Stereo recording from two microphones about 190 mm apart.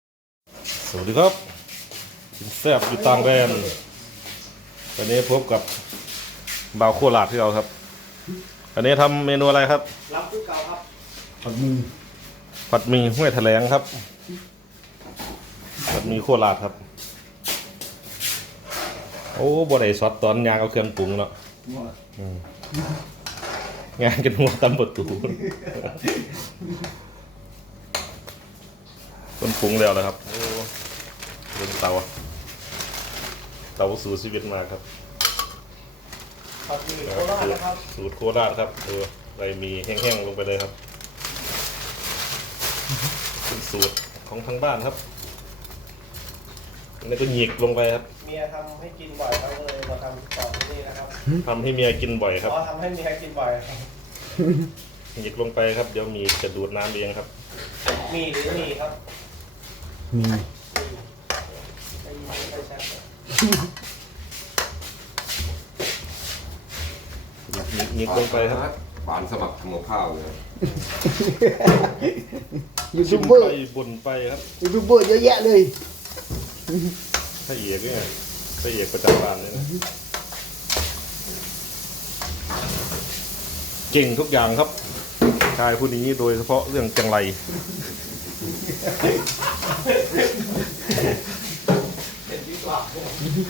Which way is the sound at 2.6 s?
30° right (ahead or behind).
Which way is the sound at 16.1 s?
25° right (ahead or behind).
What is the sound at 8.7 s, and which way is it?
A man's voice, 5° right (ahead or behind).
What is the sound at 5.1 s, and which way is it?
Speech, 40° right (ahead or behind).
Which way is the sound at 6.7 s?
10° right (ahead or behind).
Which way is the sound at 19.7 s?
30° right (ahead or behind).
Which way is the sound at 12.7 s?
5° right (ahead or behind).